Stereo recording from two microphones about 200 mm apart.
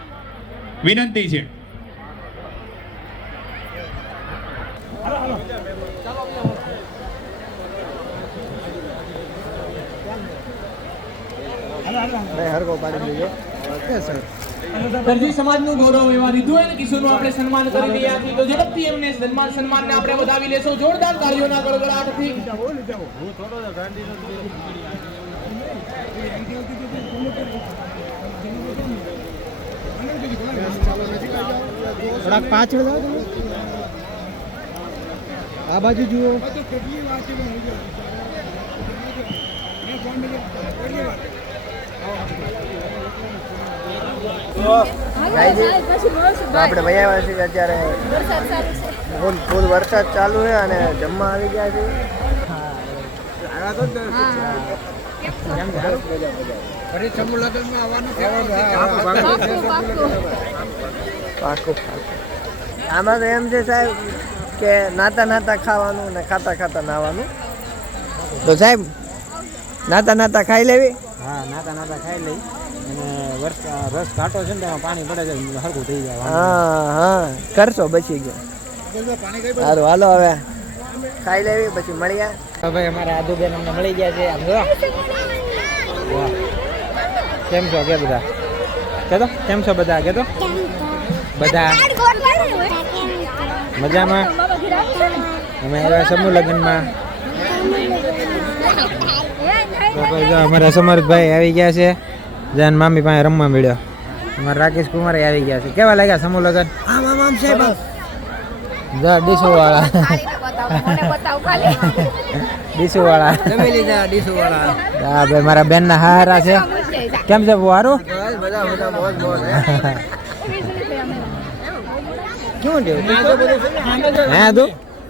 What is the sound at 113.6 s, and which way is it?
Speech, 60° right (ahead or behind).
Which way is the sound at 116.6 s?
45° left (ahead or behind).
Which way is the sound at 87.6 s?
50° left (ahead or behind).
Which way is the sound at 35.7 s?
55° right (ahead or behind).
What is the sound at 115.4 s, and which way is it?
Speech, 15° right (ahead or behind).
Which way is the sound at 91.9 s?
15° right (ahead or behind).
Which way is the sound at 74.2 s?
15° right (ahead or behind).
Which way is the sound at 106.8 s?
55° left (ahead or behind).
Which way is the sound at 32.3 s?
55° right (ahead or behind).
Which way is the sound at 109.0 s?
20° right (ahead or behind).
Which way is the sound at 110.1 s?
Centre (ahead or behind).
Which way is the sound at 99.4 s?
65° right (ahead or behind).